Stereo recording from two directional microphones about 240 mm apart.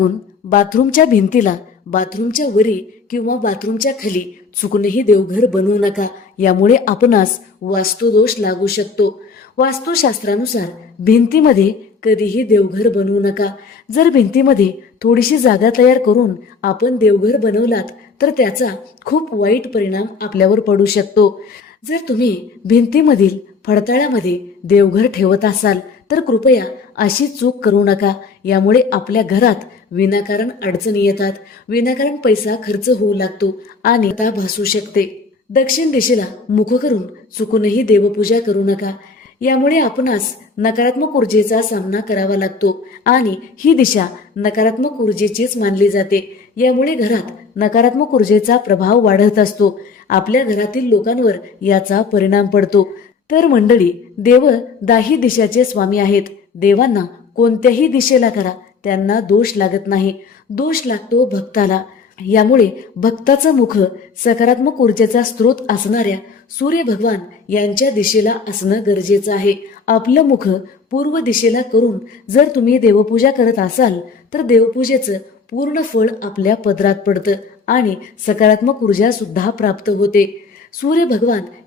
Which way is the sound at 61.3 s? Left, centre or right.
Left.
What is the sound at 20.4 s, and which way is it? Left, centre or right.
Speech, left.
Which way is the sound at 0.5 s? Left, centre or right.
Left.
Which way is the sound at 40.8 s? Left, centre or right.
Left.